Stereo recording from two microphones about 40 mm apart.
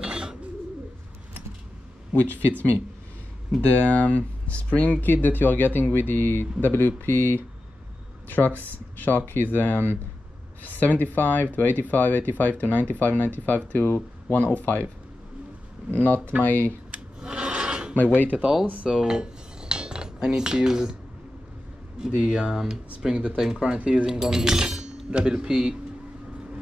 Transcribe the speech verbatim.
which fits me. The um, spring kit that you are getting with the W P Trucks shock is um, seventy-five to eighty-five, eighty-five to ninety-five, ninety-five to one oh five. Not my my weight at all, so I need to use the um, spring that I'm currently using on the W P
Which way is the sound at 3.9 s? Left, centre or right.
Left.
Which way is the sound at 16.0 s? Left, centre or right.
Left.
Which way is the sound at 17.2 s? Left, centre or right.
Right.